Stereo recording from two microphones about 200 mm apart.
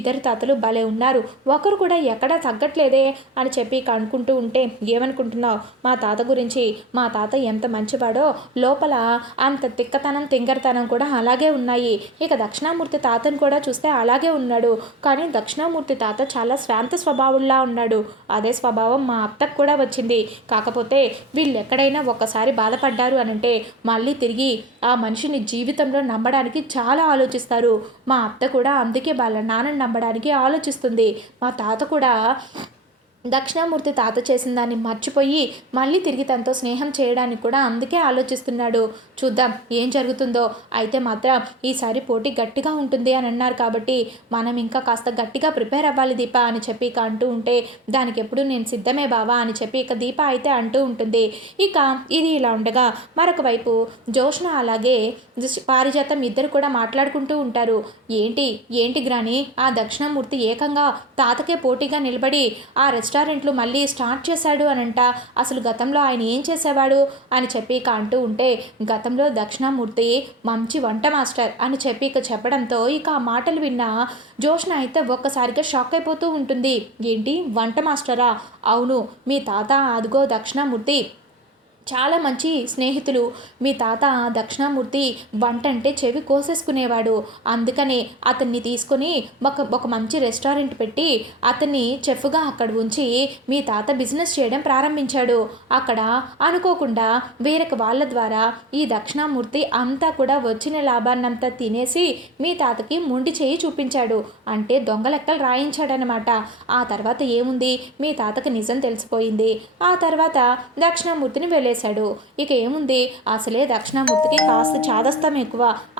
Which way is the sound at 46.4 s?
25° right (ahead or behind).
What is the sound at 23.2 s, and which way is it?
A woman's voice, 30° right (ahead or behind).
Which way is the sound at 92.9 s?
25° right (ahead or behind).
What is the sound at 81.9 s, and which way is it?
A woman's voice, 25° right (ahead or behind).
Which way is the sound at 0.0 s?
25° right (ahead or behind).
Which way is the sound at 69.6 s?
25° right (ahead or behind).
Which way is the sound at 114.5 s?
25° right (ahead or behind).